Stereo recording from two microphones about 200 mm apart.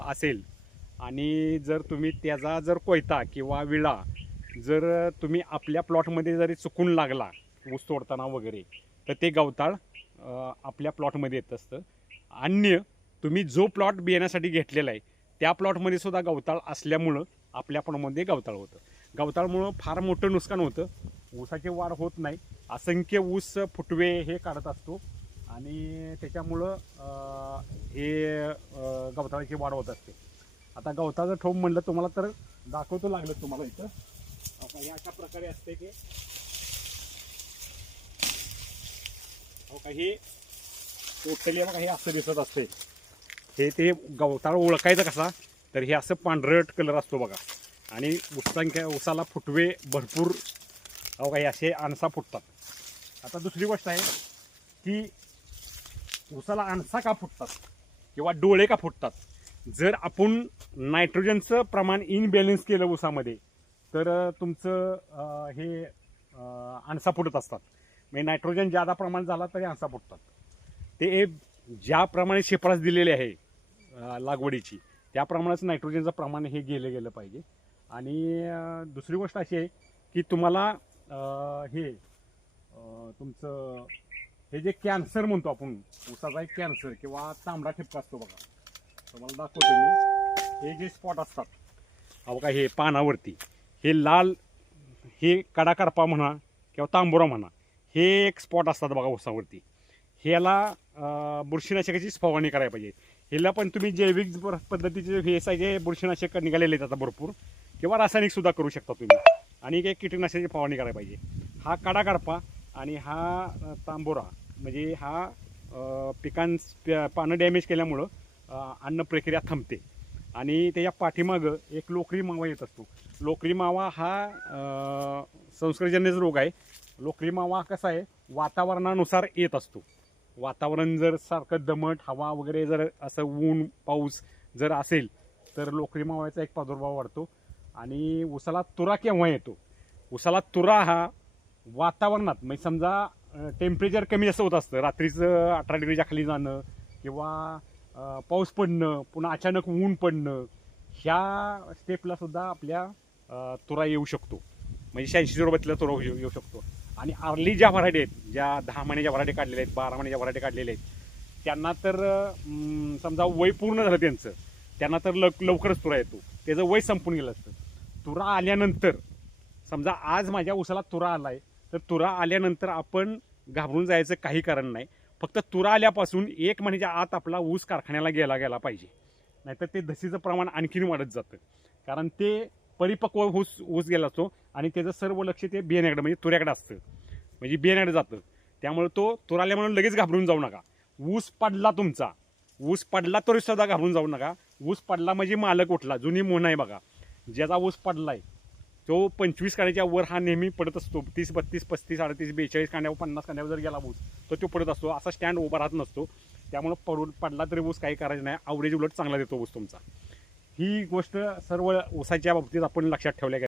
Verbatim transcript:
असेल आणि जर तुम्ही त्याचा जर कोयता किंवा विळा जर तुम्ही आपल्या प्लॉटमध्ये जरी चुकून लागला ऊस तोडताना वगैरे तर ते गवताळ आपल्या प्लॉटमध्ये येत असतं. अन्य तुम्ही जो प्लॉट बियाण्यासाठी घेतलेला आहे त्या प्लॉटमध्ये सुद्धा गवताळ असल्यामुळं आपल्या प्लॉटमध्ये गवताळ होतं. गवताळमुळं फार मोठं नुकसान होतं, ऊसाची वाढ होत नाही, असंख्य ऊस फुटवे हे काढत असतो आणि त्याच्यामुळं हे गवताळाची वाढ होत असते. आता गवताचं ठोप म्हणलं तुम्हाला तर दाखवतो लागलं तुम्हाला इथं. आता हे अशा प्रकारे असते की हो का हे टोटली बघा हे असं दिसत असते. हे ते गवताळ ओळखायचं कसा तर हे असं पांढरट कलर असतो बघा आणि ऊसांख्या ऊसाला फुटवे भरपूर हो का हे असे अणसा फुटतात. आता दुसरी गोष्ट आहे की ऊसाला अणसा का फुटतात किंवा डोळे का फुटतात. जर आपण नायट्रोजनचं प्रमाण इनबॅलेन्स केलं ऊसामध्ये तर तुमचं हे अणसा फुटत असतात. म्हणजे नायट्रोजन जादा प्रमाण झाला तरी अणसा फुटतात. ते ज्याप्रमाणे शिफारस दिलेली आहे लागवडीची त्याप्रमाणेच नायट्रोजनचं प्रमाण हे गेलं गेलं पाहिजे. आणि दुसरी गोष्ट अशी आहे की तुम्हाला हे तुमचं हे जे कॅन्सर म्हणतो आपण ऊसाचा एक कॅन्सर किंवा तांबडा ठिपका असतो बघा तुम्हाला दाखवतो मी. हे जे स्पॉट असतात हा बघा हे पानावरती हे लाल हे कडाकारपा म्हणा किंवा तांबोरा म्हणा हे एक स्पॉट असतात बघा ऊसावरती. ह्याला बुरशीनाशकाची फवारणी करायला पाहिजे. ह्याला पण तुम्ही जैविक पद्धतीचे हे साजे बुरशीनाशक निघालेले आहेत आता भरपूर किंवा रासायनिकसुद्धा करू शकता तुम्ही आणि एक कीटकनाशकाची फवारणी करायला पाहिजे. हा कडाकारपा आणि हा तांबोरा म्हणजे हा पिकांस पानं डॅमेज केल्यामुळं अन्न प्रक्रिया थांबते आणि त्याच्या पाठीमागं एक लोकरी मावा येत असतो. लोकरी मावा हा संसर्गजन्य रोग आहे. लोकरी मावा कसा आहे वातावरणानुसार येत असतो. वातावरण जर सारखं दमट हवा वगैरे जर असं ऊन पाऊस जर असेल तर लोकरी माव्याचा एक प्रादुर्भाव वाढतो. आणि ऊसाला तुरा केव्हा येतो ऊसाला तुरा हा वातावरणात म्हणजे समजा टेम्परेचर कमी जास्त होत असतं रात्रीचं अठरा डिग्रीच्या खाली जाणं किंवा पाऊस पडणं पुन्हा अचानक ऊन पडणं ह्या स्टेपलासुद्धा आपल्या तुरा येऊ शकतो. म्हणजे शहाऐंशी रुपयातला तुरा येऊ शकतो. आणि अर्ली ज्या व्हरायटी आहेत ज्या दहा महिन्याच्या व्हरायटी काढलेल्या आहेत बारा महिन्याच्या व्हरायटी काढलेल्या आहेत त्यांना तर समजा वय पूर्ण झालं त्यांचं त्यांना तर लव लवकरच तुरा येतो. त्याचं वय संपून गेलं असतं. तुरा आल्यानंतर समजा आज माझ्या ऊसाला तुरा आला आहे तर तुरा आल्यानंतर आपण घाबरून जायचं काही कारण नाही. फक्त तुरा आल्यापासून एक महिन्याच्या आत आपला ऊस कारखान्याला गेला गेला पाहिजे. नाहीतर ते धसीचं प्रमाण आणखीन वाढत जातं कारण ते परिपक्व ऊस ऊस गेला असतो आणि त्याचं सर्व लक्ष ते बियाण्याकडे म्हणजे तुऱ्याकडे असतं म्हणजे बियाण्याकडे जातं. त्यामुळे तो तुराल्या म्हणून लगेच घाबरून जाऊ नका. ऊस पडला तुमचा ऊस पडला तरी सुद्धा घाबरून जाऊ नका. ऊस पडला म्हणजे मालक उठला. जुनी म्हण आहे बघा ज्याचा ऊस पडला आहे तो पंचवीस कांड्याच्या वर हा नेहमी पडत असतो. तीस बत्तीस पस्तीस अडतीस बेचाळीस कांड्यावर पन्नास कांड्यावर जर गेला ऊस तर तो पडत असतो. असा स्टँड उभा राहत नसतो. त्यामुळं पडून पडला तरी ऊस काही करायचं नाही. ॲव्हरेज उलट चांगला देतो ऊस तुमचा. ही गोष्ट सर्व ऊसाच्या बाबतीत आपण लक्षात ठेवल्या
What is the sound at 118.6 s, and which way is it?
A man's voice, 5° right (ahead or behind).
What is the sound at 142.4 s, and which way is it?
Speech, centre (ahead or behind).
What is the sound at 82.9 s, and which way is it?
Speech, 10° left (ahead or behind).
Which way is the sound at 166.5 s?
5° left (ahead or behind).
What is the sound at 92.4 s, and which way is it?
Speech, centre (ahead or behind).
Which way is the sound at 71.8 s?
10° left (ahead or behind).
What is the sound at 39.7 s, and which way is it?
Speech, 35° right (ahead or behind).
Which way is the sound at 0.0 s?
5° right (ahead or behind).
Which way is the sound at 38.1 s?
35° right (ahead or behind).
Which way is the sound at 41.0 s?
20° right (ahead or behind).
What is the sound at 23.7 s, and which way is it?
Speech, centre (ahead or behind).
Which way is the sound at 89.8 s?
Centre (ahead or behind).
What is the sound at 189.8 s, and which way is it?
Speech, centre (ahead or behind).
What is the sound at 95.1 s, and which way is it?
Speech, centre (ahead or behind).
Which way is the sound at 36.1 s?
30° right (ahead or behind).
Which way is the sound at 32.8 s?
20° right (ahead or behind).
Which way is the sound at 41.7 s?
30° right (ahead or behind).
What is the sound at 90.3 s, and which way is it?
Speech, 15° right (ahead or behind).